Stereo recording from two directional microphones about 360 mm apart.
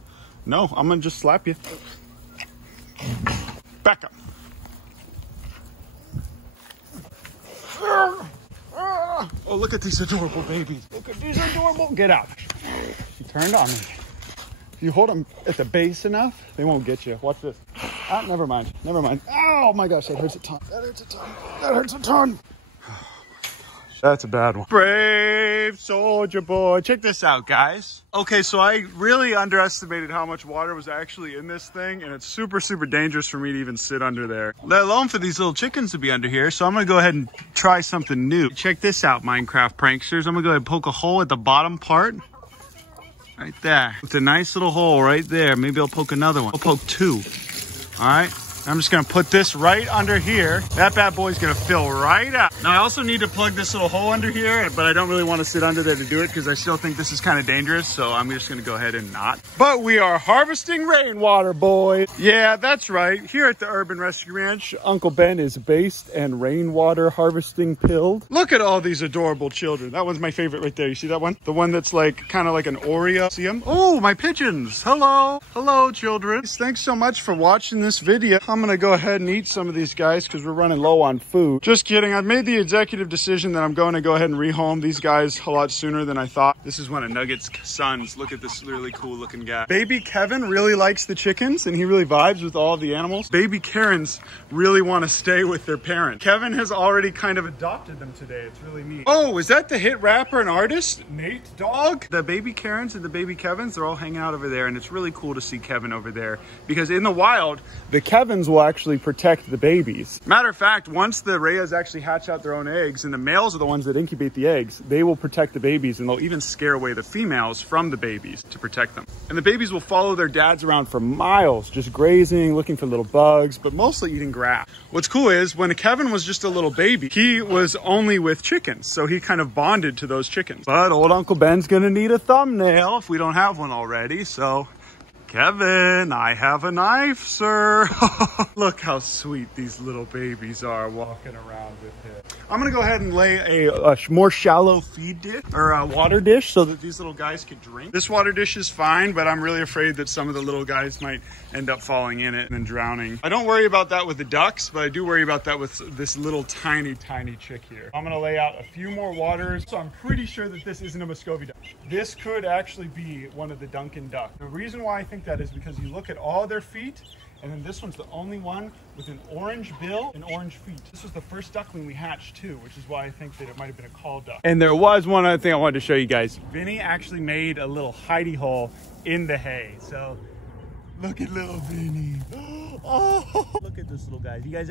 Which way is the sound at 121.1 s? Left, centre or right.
Centre.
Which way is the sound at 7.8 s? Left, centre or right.
Centre.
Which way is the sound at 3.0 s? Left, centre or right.
Right.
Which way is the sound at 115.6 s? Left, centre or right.
Centre.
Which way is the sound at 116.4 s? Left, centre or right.
Centre.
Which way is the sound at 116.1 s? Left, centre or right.
Right.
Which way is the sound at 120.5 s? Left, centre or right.
Right.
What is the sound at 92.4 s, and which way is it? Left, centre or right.
Speech, centre.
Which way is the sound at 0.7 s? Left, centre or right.
Right.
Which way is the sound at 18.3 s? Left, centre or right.
Centre.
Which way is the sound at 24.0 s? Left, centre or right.
Centre.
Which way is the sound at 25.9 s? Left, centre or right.
Right.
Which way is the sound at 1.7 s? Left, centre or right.
Centre.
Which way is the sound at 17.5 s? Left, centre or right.
Centre.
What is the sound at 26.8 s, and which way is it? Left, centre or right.
Speech, right.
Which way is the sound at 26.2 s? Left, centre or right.
Centre.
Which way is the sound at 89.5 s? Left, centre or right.
Centre.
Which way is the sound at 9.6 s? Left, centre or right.
Centre.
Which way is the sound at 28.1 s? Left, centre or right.
Centre.